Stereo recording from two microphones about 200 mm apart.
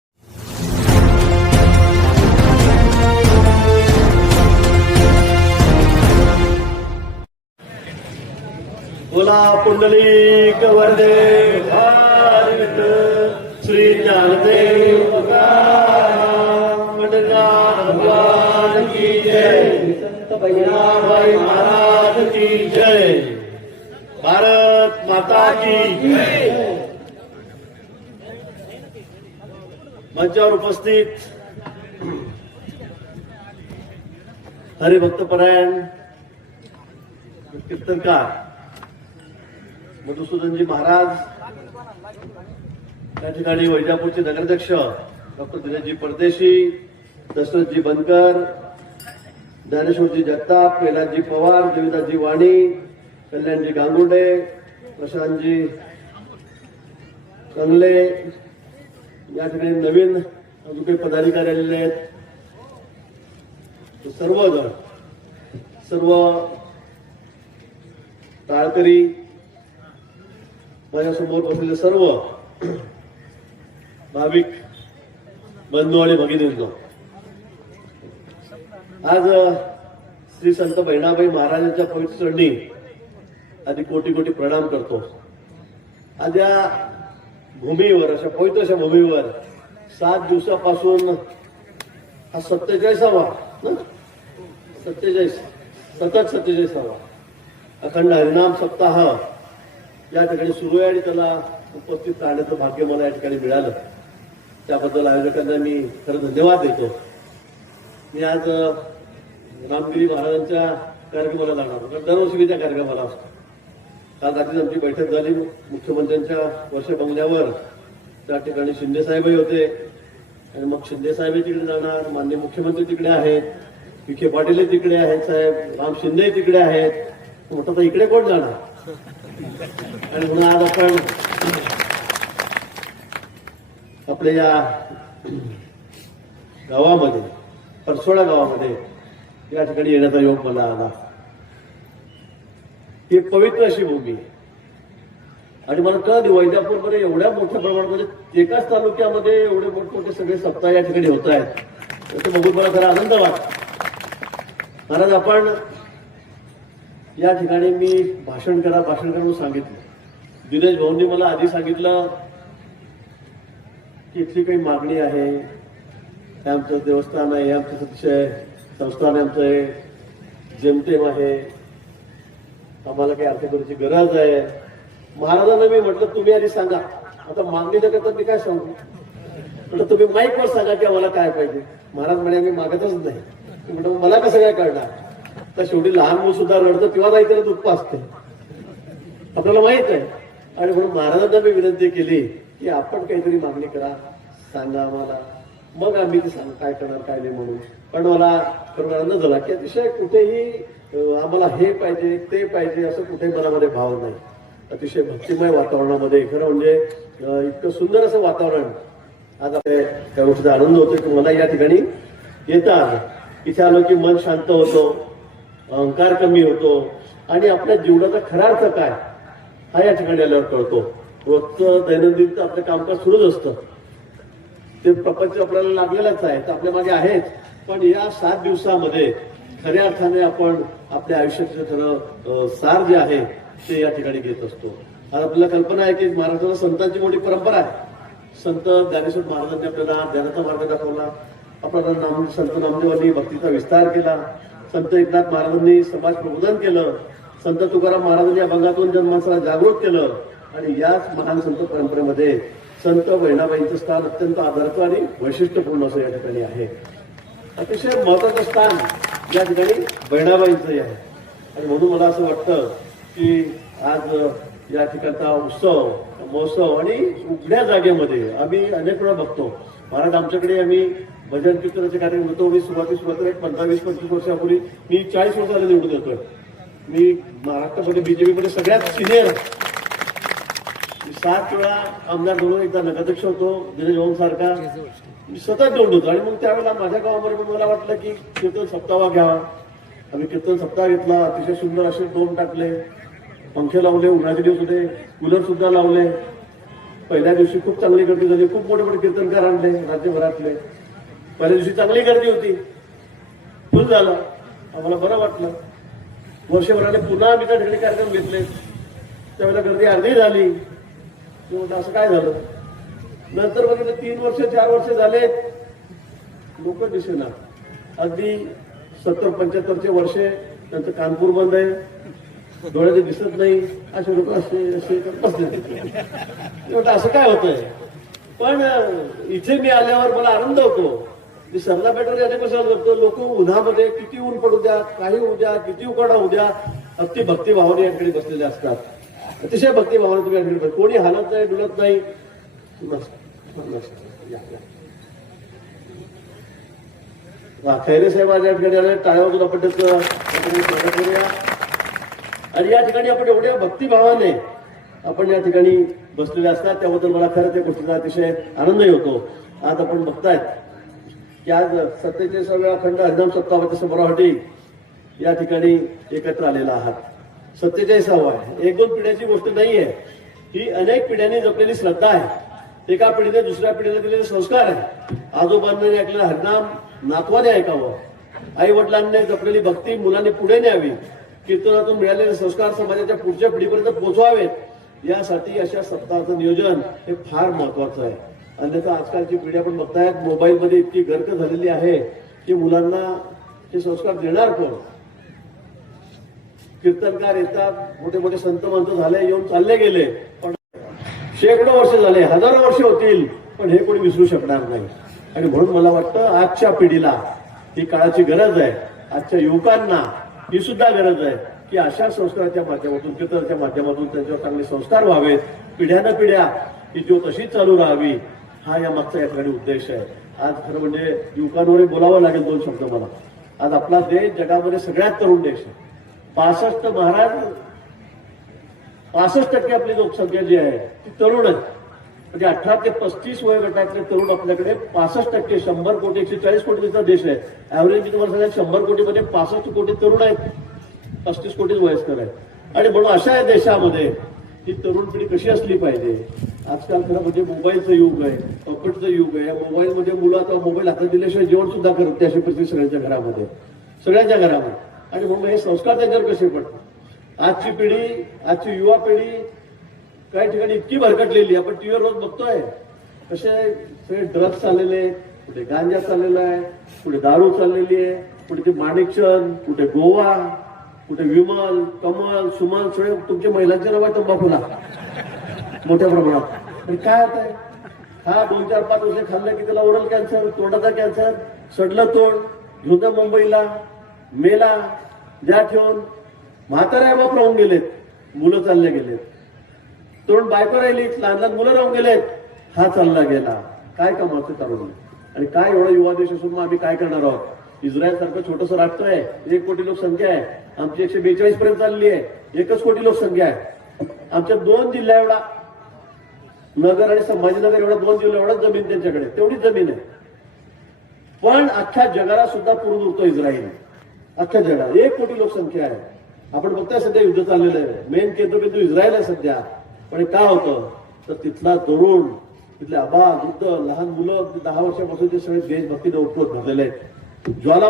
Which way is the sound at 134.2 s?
50° right (ahead or behind).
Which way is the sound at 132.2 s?
50° right (ahead or behind).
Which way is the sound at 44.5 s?
45° right (ahead or behind).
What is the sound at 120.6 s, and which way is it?
A man's voice, 55° right (ahead or behind).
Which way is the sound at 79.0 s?
50° right (ahead or behind).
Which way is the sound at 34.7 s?
50° right (ahead or behind).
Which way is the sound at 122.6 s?
55° right (ahead or behind).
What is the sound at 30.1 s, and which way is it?
A man's voice, 50° right (ahead or behind).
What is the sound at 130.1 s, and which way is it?
A man's voice, 50° right (ahead or behind).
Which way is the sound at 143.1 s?
50° right (ahead or behind).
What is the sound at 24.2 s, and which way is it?
Mantra, 50° right (ahead or behind).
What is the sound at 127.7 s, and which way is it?
A man's voice, 50° right (ahead or behind).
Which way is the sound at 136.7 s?
55° right (ahead or behind).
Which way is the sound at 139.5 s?
55° right (ahead or behind).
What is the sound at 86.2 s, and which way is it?
A man's voice, 50° right (ahead or behind).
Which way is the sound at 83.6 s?
50° right (ahead or behind).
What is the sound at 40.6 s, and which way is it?
A man's voice, 50° right (ahead or behind).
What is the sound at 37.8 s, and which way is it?
A man's voice, 50° right (ahead or behind).